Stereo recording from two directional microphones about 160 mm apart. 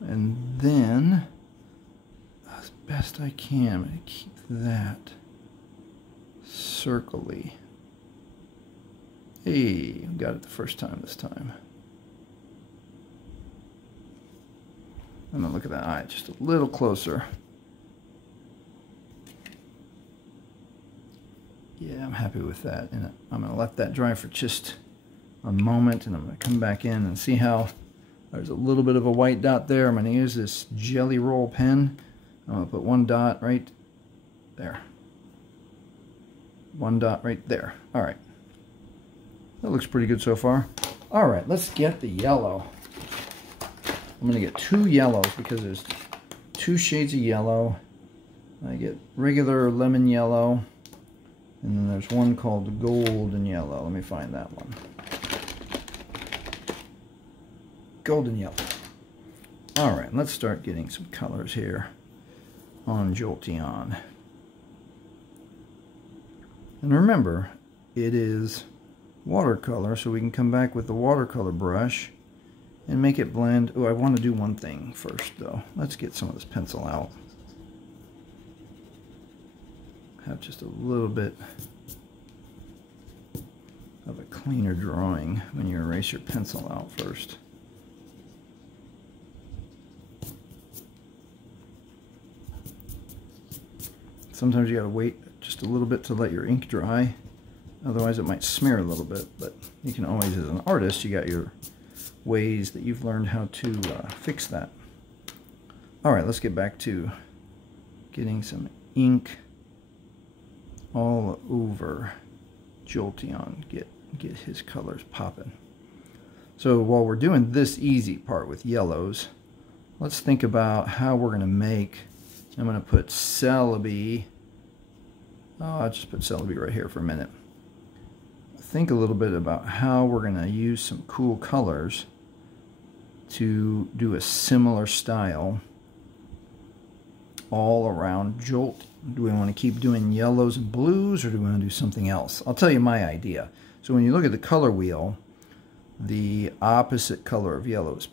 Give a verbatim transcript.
And then, as best I can, I'm going to keep that circly. Hey, got it the first time this time. And then look at that eye, just a little closer. Yeah, I'm happy with that. And I'm going to let that dry for just a moment, and I'm going to come back in and see how there's a little bit of a white dot there. I'm going to use this Jelly Roll pen. I'm going to put one dot right there. One dot right there. All right. That looks pretty good so far. All right, let's get the yellow. I'm going to get two yellows because there's two shades of yellow. I get regular lemon yellow, and then there's one called golden yellow. Let me find that one. Golden yellow. All right, let's start getting some colors here on Jolteon. And remember, it is watercolor, so we can come back with the watercolor brush and make it blend. Oh, I want to do one thing first, though. Let's get some of this pencil out. Have just a little bit of a cleaner drawing when you erase your pencil out first. Sometimes you gotta wait just a little bit to let your ink dry. Otherwise it might smear a little bit, but you can always, as an artist, you got your ways that you've learned how to uh, fix that. All right, let's get back to getting some ink all over Jolteon. Get, get his colors popping. So while we're doing this easy part with yellows, let's think about how we're gonna make. I'm gonna put Celebi. Oh, I'll just put Celebi right here for a minute. Think a little bit about how we're going to use some cool colors to do a similar style all around Jolt. Do we want to keep doing yellows and blues, or do we want to do something else? I'll tell you my idea. So when you look at the color wheel, the opposite color of yellow is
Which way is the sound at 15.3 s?
20° left (ahead or behind).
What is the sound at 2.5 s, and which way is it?
Speech, 25° left (ahead or behind).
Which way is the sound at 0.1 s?
25° left (ahead or behind).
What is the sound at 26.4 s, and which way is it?
Speech, 10° left (ahead or behind).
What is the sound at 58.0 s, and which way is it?
Speech, 20° right (ahead or behind).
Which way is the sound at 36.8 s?
15° left (ahead or behind).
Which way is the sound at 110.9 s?
20° left (ahead or behind).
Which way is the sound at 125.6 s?
20° left (ahead or behind).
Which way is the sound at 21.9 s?
25° left (ahead or behind).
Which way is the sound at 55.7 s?
55° right (ahead or behind).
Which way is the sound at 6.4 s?
30° left (ahead or behind).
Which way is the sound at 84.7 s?
25° left (ahead or behind).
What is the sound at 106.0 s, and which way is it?
Speech, 20° left (ahead or behind).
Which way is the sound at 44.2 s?
30° right (ahead or behind).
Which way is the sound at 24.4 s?
Centre (ahead or behind).